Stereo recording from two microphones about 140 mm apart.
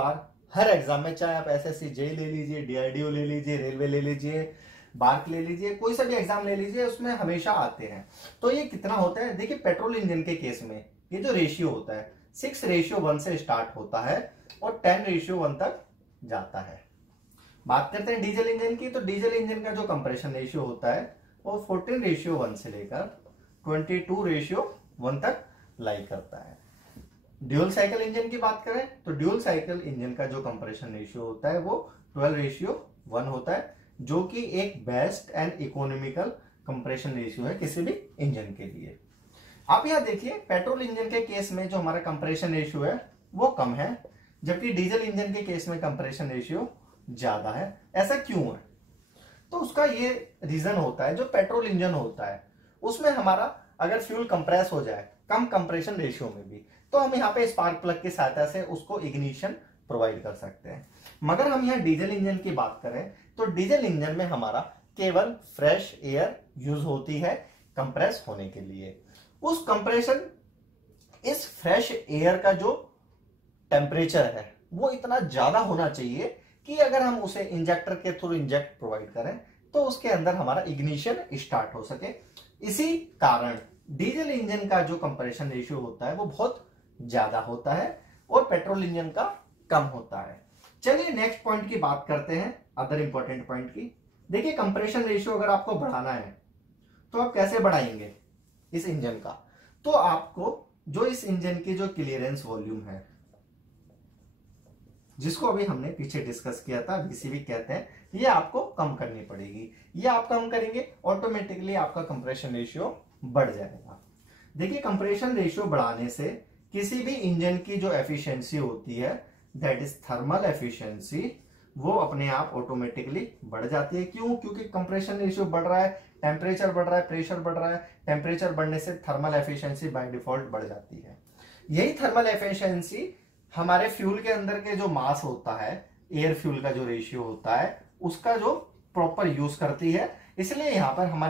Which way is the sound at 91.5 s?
35° left (ahead or behind).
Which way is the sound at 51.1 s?
20° left (ahead or behind).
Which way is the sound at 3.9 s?
35° left (ahead or behind).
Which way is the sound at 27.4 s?
25° left (ahead or behind).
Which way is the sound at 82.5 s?
25° left (ahead or behind).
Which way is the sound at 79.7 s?
25° left (ahead or behind).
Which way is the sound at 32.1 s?
20° left (ahead or behind).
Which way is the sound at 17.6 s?
25° left (ahead or behind).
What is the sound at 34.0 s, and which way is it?
Speech, 20° left (ahead or behind).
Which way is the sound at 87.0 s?
25° left (ahead or behind).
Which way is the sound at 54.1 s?
20° left (ahead or behind).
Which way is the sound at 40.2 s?
20° left (ahead or behind).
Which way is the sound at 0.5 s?
30° left (ahead or behind).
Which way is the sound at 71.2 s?
20° left (ahead or behind).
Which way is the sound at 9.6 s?
20° left (ahead or behind).